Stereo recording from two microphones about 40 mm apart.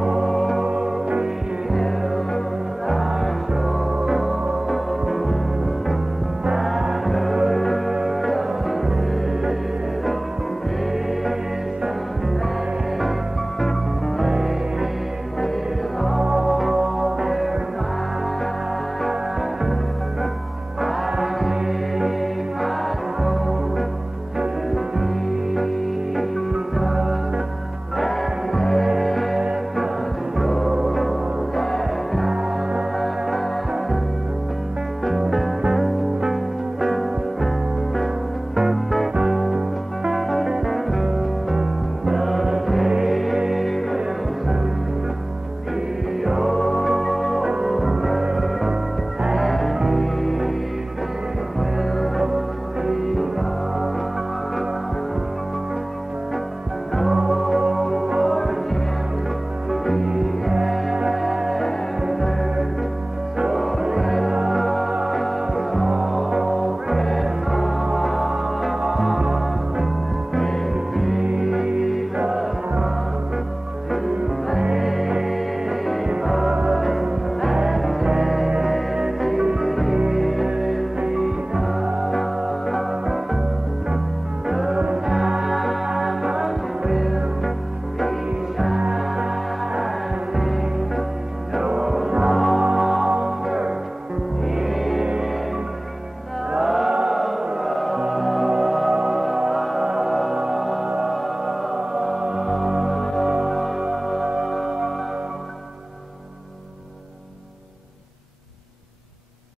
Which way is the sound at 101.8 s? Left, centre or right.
Centre.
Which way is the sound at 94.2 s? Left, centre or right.
Centre.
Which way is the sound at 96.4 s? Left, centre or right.
Centre.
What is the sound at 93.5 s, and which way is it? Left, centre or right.
Music, centre.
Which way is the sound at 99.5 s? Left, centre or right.
Centre.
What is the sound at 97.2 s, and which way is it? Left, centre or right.
Music, centre.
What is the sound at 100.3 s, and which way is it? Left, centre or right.
Music, centre.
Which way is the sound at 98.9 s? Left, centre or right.
Centre.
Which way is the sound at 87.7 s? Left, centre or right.
Centre.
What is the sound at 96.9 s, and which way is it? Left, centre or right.
Choir, centre.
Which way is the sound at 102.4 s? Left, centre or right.
Centre.